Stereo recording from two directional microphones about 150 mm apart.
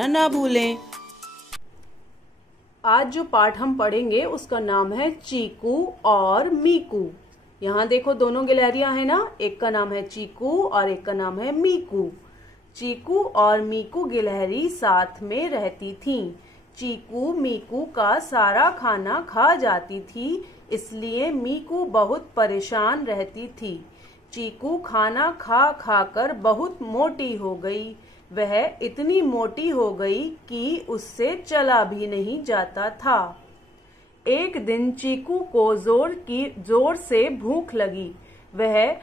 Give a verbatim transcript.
ना भूलें। आज जो पाठ हम पढ़ेंगे उसका नाम है चीकू और मीकू। यहाँ देखो दोनों गिलहरियां हैं ना, एक का नाम है चीकू और एक का नाम है मीकू। चीकू और मीकू गिलहरी साथ में रहती थीं। चीकू मीकू का सारा खाना खा जाती थी, इसलिए मीकू बहुत परेशान रहती थी। चीकू खाना खा खा कर बहुत मोटी हो गई। वह इतनी मोटी हो गई कि उससे चला भी नहीं जाता था। एक दिन चीकू को जोर की जोर से भूख लगी। वह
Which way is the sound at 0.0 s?
Centre (ahead or behind).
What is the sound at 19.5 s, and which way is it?
A woman's voice, 25° left (ahead or behind).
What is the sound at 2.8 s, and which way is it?
A woman's voice, 25° left (ahead or behind).